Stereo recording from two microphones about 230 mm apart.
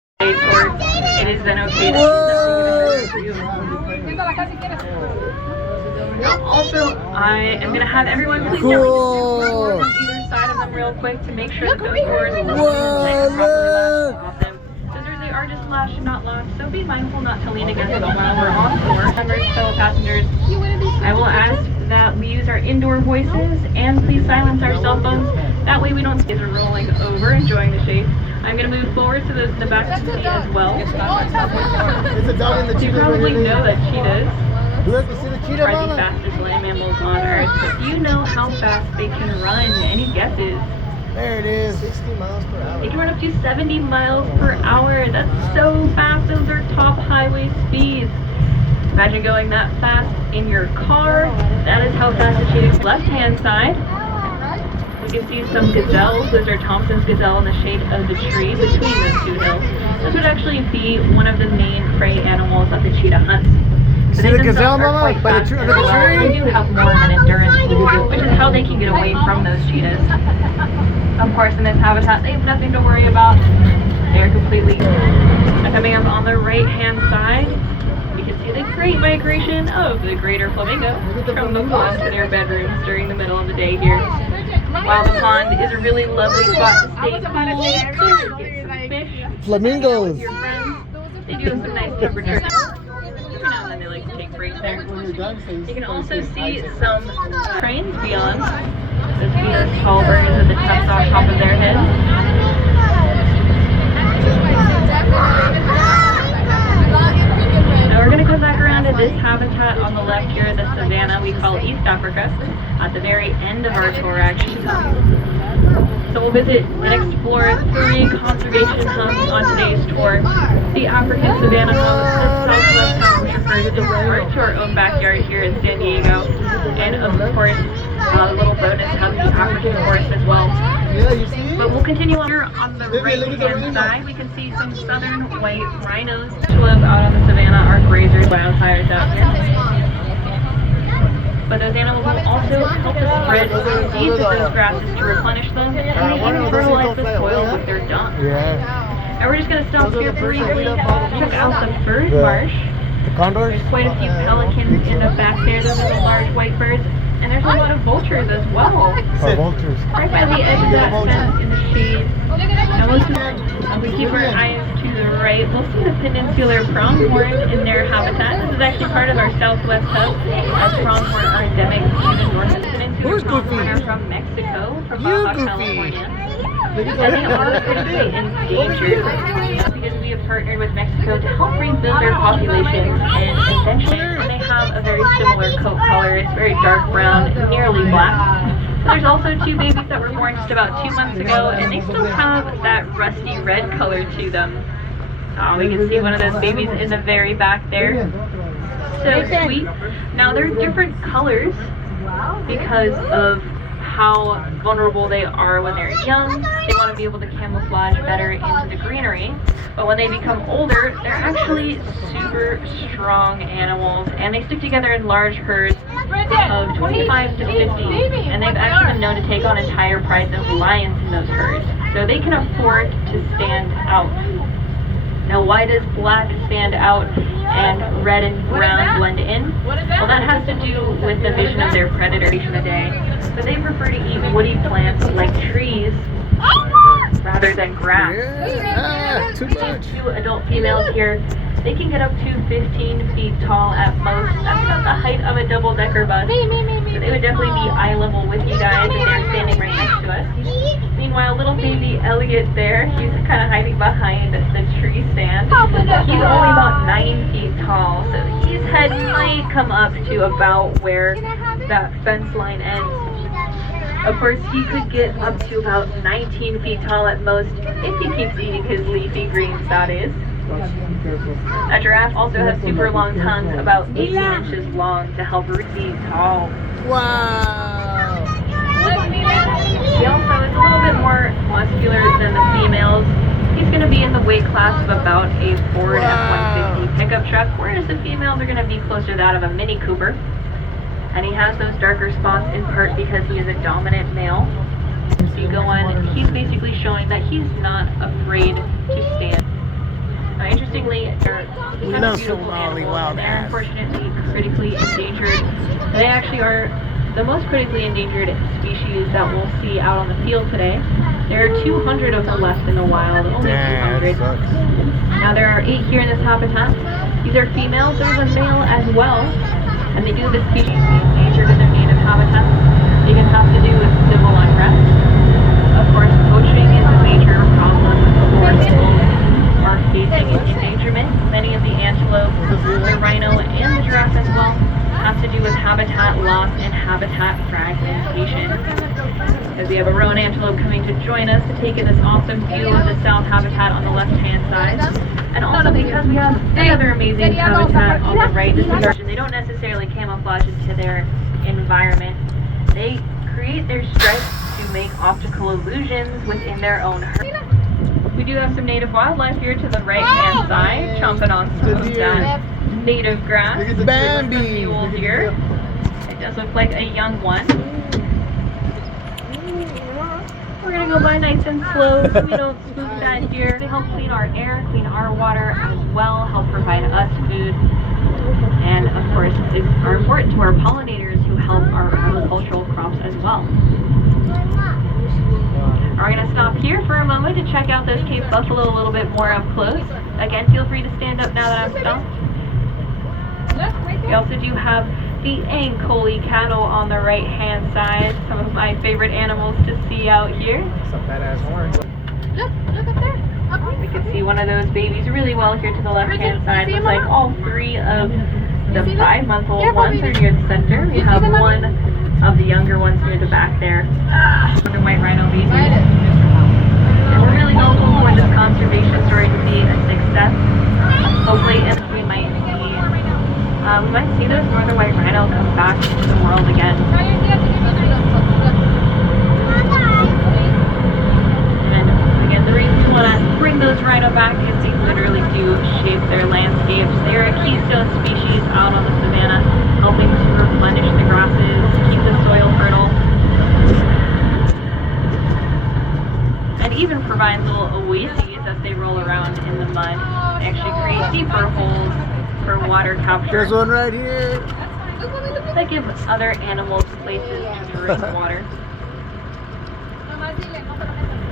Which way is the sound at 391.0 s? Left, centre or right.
Right.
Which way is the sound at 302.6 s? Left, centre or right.
Centre.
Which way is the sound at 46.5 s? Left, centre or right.
Right.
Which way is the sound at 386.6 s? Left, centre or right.
Right.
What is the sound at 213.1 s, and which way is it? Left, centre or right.
Speech, right.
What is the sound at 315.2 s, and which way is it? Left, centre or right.
A woman's voice, right.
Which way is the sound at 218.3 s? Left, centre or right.
Right.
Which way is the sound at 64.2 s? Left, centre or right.
Centre.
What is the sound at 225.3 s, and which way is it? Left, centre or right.
Speech, right.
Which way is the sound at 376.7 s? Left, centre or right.
Right.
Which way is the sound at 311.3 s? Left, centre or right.
Right.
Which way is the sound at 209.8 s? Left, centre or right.
Right.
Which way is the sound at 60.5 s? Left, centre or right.
Right.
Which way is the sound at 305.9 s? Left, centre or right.
Right.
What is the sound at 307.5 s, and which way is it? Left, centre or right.
A woman's voice, right.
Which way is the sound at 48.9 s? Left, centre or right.
Right.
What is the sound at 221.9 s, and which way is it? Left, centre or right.
Speech, right.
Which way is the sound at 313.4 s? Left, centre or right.
Centre.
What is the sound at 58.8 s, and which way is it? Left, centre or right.
Speech, right.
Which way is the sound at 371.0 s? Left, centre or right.
Right.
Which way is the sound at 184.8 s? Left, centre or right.
Right.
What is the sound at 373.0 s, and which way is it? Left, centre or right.
Speech, right.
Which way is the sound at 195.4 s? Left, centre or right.
Right.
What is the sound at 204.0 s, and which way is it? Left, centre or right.
Speech, right.